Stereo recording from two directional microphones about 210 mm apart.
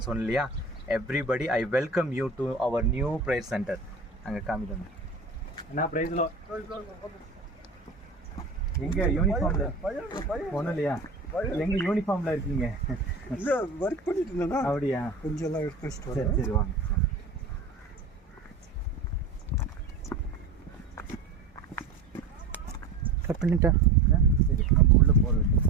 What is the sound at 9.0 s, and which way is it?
Speech, centre (ahead or behind).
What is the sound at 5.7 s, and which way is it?
Speech, 40° left (ahead or behind).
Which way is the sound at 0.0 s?
5° right (ahead or behind).